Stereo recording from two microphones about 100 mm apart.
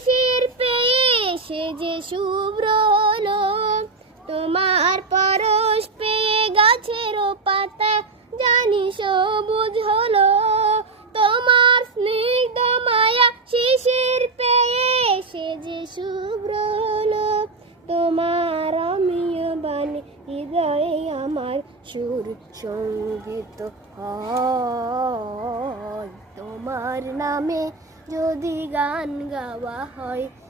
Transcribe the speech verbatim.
শির পেয়ে সে যে শুভ্র হলো, তোমার পরশ পেয়ে গাছেরও পাতা জানি সবুজ হলো। তোমার স্নিগ্ধ মায়া শিশির পেয়ে সে যে শুভ্র হলো, তোমার আমিও বাণী হৃদয়ে আমার সুর সঙ্গীত হয়। তোমার নামে যদি গান গাওয়া হয়,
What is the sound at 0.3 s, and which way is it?
Child singing, 65° right (ahead or behind).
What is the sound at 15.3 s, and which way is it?
Female singing, 55° right (ahead or behind).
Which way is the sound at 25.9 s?
30° right (ahead or behind).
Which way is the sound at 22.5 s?
40° right (ahead or behind).